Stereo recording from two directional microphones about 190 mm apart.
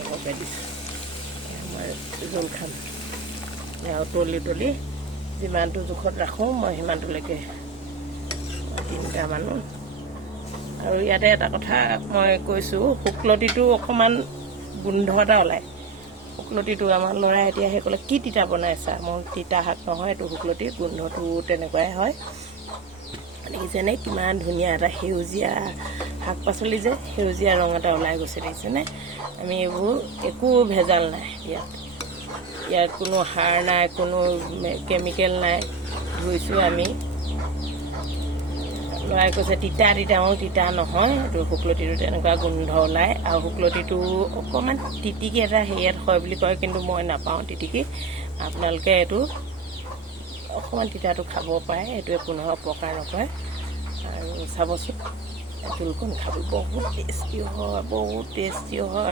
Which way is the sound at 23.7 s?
40° right (ahead or behind).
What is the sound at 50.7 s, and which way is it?
Speech, 40° right (ahead or behind).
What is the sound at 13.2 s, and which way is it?
Speech, 40° right (ahead or behind).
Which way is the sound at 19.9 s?
35° right (ahead or behind).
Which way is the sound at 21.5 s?
35° right (ahead or behind).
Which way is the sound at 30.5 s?
30° right (ahead or behind).